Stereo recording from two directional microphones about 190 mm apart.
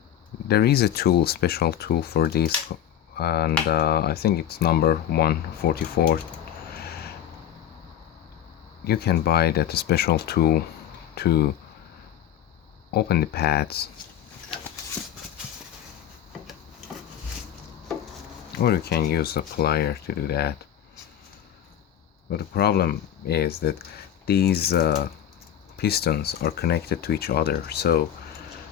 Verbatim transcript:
There is a tool, special tool for this, and uh, I think it's number one forty-four. You can buy that special tool to open the pads, or you can use a plier to do that. But the problem is that these uh, pistons are connected to each other, so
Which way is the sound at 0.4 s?
55° left (ahead or behind).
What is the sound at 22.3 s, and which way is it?
Speech, 55° left (ahead or behind).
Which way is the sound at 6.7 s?
55° left (ahead or behind).